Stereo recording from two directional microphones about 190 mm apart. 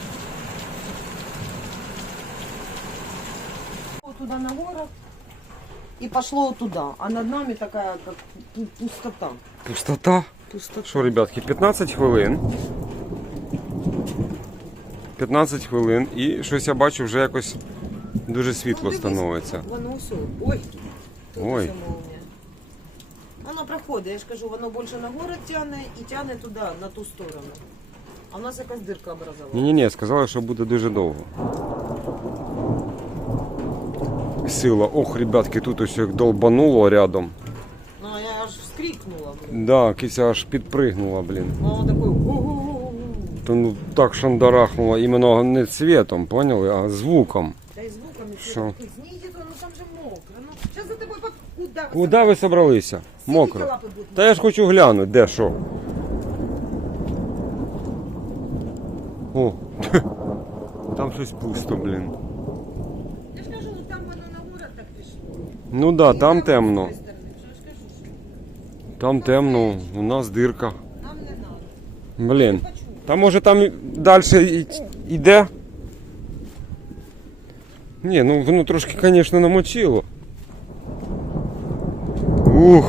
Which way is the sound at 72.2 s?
25° right (ahead or behind).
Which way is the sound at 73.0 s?
40° right (ahead or behind).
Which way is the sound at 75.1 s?
5° right (ahead or behind).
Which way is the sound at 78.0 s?
40° right (ahead or behind).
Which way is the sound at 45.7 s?
20° right (ahead or behind).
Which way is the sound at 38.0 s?
25° left (ahead or behind).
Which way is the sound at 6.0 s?
25° left (ahead or behind).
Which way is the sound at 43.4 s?
15° right (ahead or behind).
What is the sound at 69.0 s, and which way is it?
Speech, 10° right (ahead or behind).